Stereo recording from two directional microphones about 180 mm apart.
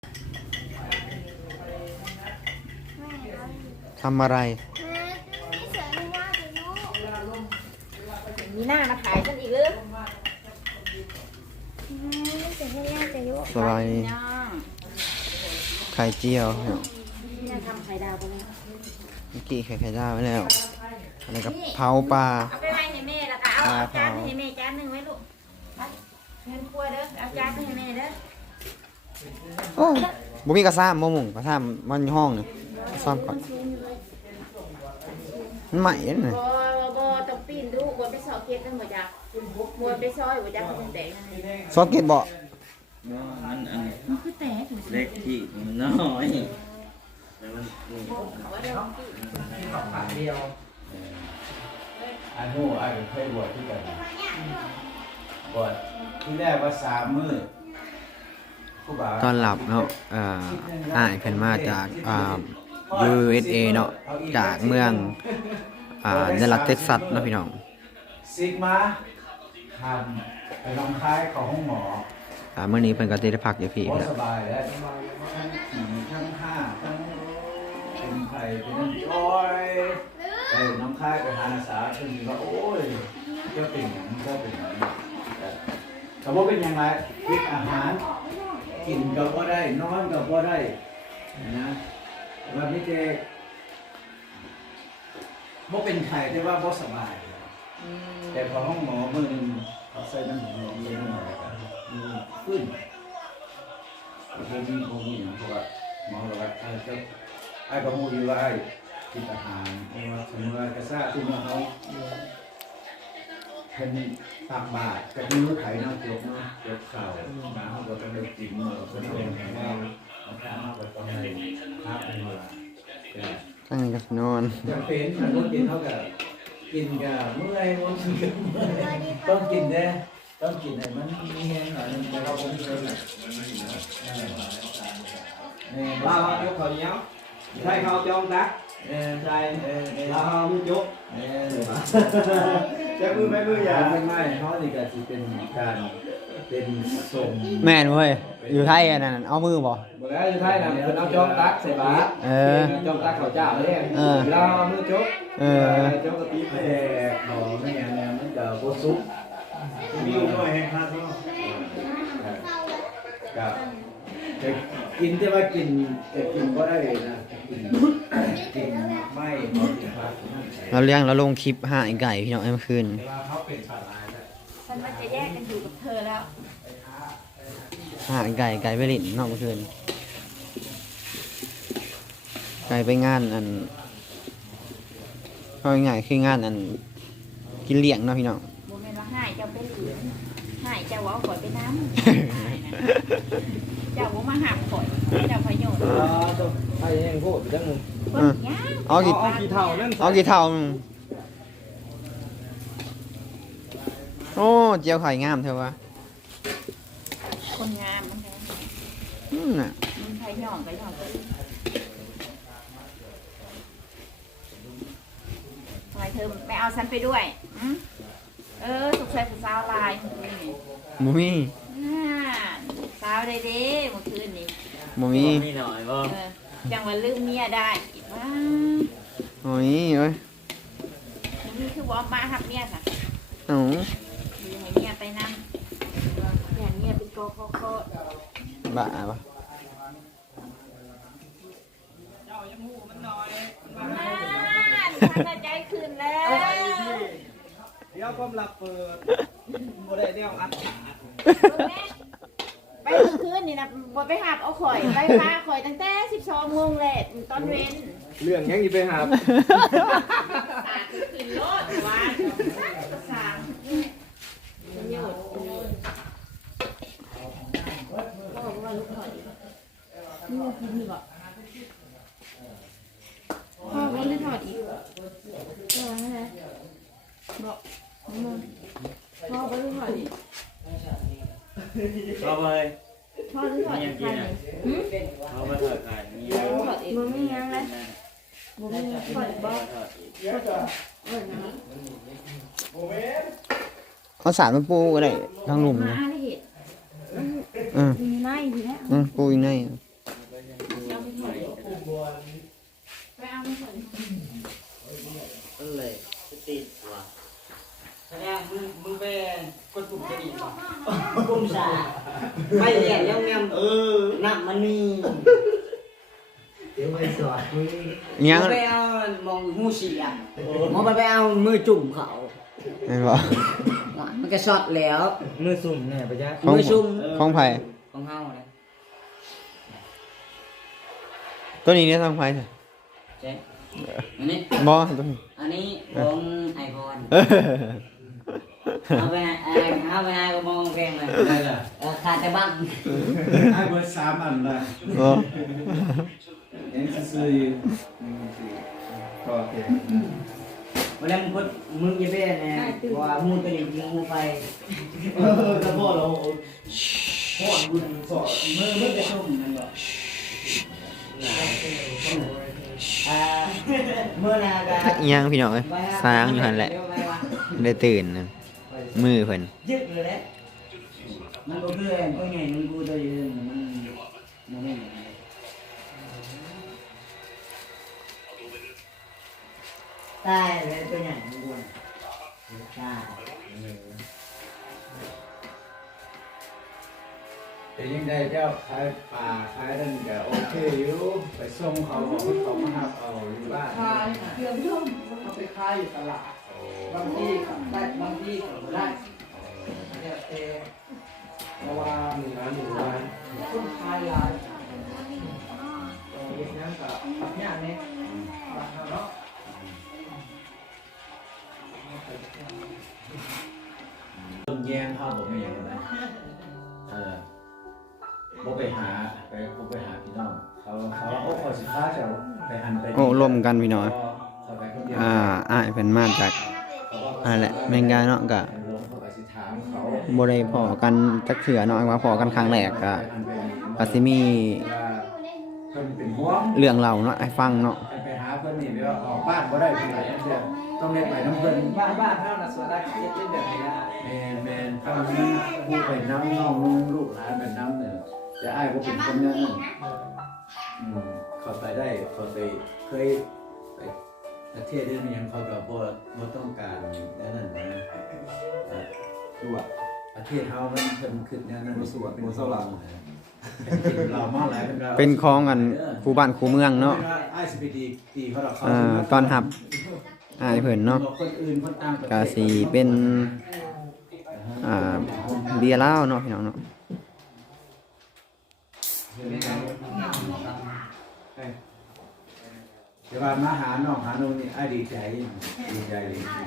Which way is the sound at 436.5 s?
15° left (ahead or behind).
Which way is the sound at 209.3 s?
Centre (ahead or behind).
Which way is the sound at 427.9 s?
50° left (ahead or behind).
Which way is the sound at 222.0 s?
10° right (ahead or behind).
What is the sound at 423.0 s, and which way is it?
A man's voice, 15° left (ahead or behind).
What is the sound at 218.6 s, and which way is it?
Speech, 10° right (ahead or behind).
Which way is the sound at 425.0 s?
10° left (ahead or behind).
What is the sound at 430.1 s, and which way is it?
Speech, 40° left (ahead or behind).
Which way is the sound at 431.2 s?
15° left (ahead or behind).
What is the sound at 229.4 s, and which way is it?
Speech, centre (ahead or behind).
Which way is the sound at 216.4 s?
15° right (ahead or behind).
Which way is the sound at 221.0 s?
5° right (ahead or behind).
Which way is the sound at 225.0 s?
Centre (ahead or behind).